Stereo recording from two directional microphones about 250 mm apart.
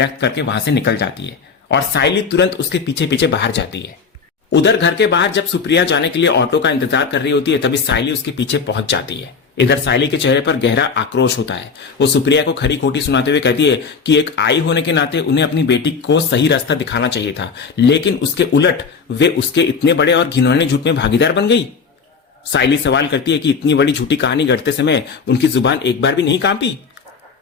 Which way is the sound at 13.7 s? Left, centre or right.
Left.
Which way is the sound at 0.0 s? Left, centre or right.
Left.